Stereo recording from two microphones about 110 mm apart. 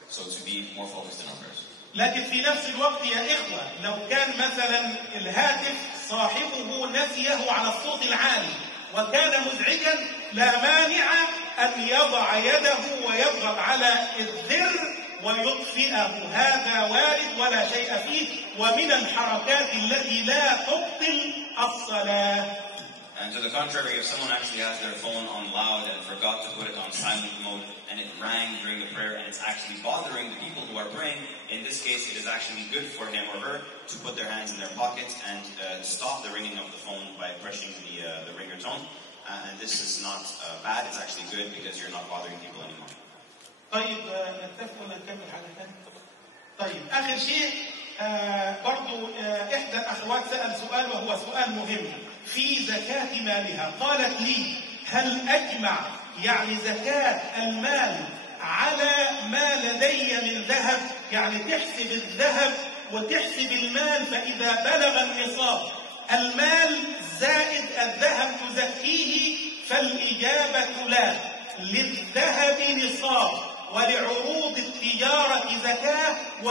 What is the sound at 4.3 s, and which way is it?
A man's voice, 25° right (ahead or behind).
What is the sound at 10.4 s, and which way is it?
A man's voice, 25° right (ahead or behind).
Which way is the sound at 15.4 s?
25° right (ahead or behind).